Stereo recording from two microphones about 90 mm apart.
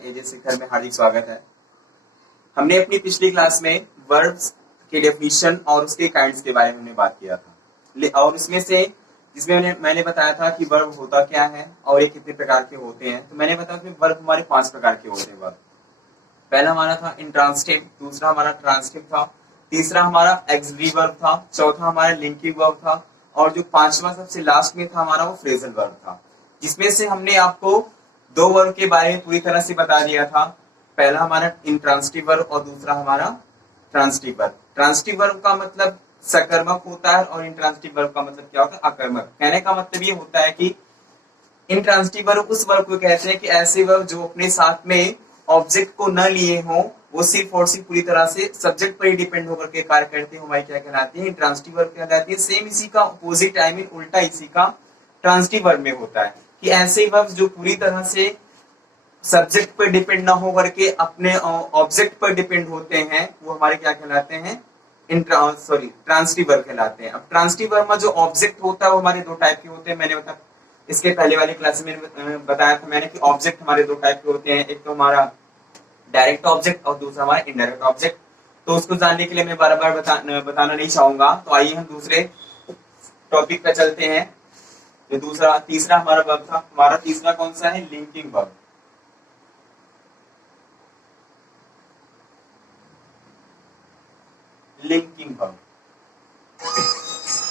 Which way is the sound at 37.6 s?
35° left (ahead or behind).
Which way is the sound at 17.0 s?
35° left (ahead or behind).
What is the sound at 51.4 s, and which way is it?
Speech, 35° left (ahead or behind).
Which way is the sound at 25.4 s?
40° left (ahead or behind).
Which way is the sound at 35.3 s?
35° right (ahead or behind).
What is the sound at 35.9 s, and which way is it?
Speech, 35° left (ahead or behind).